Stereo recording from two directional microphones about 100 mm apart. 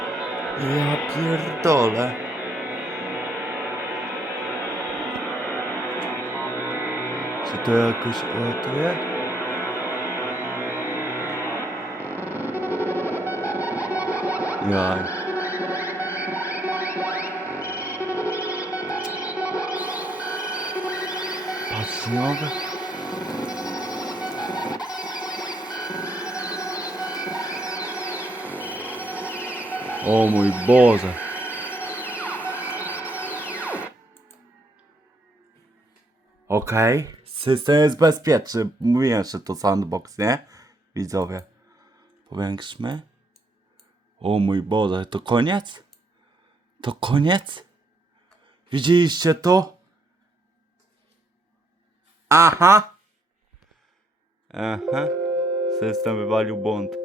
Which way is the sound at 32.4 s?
15° right (ahead or behind).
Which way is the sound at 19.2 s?
15° right (ahead or behind).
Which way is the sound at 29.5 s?
15° right (ahead or behind).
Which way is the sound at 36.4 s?
30° right (ahead or behind).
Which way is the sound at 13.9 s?
15° right (ahead or behind).